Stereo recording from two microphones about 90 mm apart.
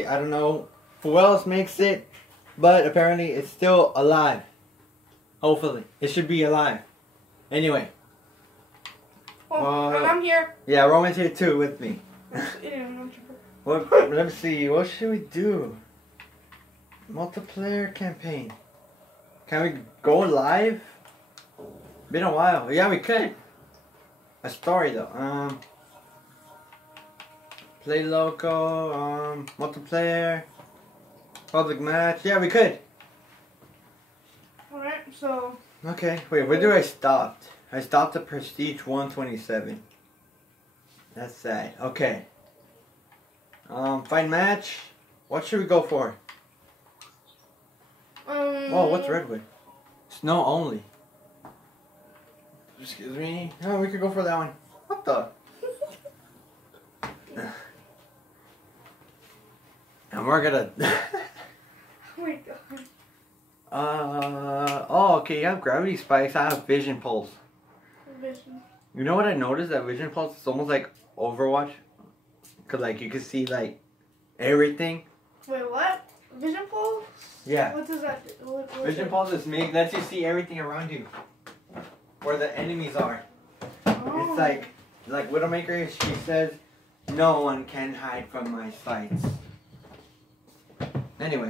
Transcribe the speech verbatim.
I don't know who else makes it, but apparently it's still alive. Hopefully. It should be alive. Anyway. Oh, uh, and I'm here. Yeah, Roman's here too with me. What, let me see, what should we do? Multiplayer campaign. Can we go live? Been a while. Yeah, we could. A story though. Um, play local, um, multiplayer, public match. Yeah, we could. Alright, so. Okay, wait, where do I stop? I stopped at Prestige one twenty-seven. That's sad. Okay. Um, find match. What should we go for? Um. Oh, what's Redwood? Snow only. Excuse me. Oh, we could go for that one. What the? And we're gonna. Oh my god. Uh. Oh, okay. You have gravity spikes. I have vision pulse. Vision. You know what I noticed? That vision pulse is almost like Overwatch. Cause like you can see like everything. Wait, what? Vision pulse? Yeah. What does that do? What, what vision pulse is make lets you see everything around you. Where the enemies are. Oh. It's like, like Widowmaker, she says, no one can hide from my sights. Anyway.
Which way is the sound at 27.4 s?
40° left (ahead or behind).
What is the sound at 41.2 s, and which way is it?
Speech, 35° left (ahead or behind).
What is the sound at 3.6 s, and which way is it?
Speech, 90° left.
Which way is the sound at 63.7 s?
15° left (ahead or behind).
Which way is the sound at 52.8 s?
55° left (ahead or behind).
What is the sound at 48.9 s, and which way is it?
Speech, 35° left (ahead or behind).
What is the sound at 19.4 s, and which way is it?
Speech, 35° left (ahead or behind).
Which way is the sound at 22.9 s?
40° left (ahead or behind).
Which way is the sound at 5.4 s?
90° left.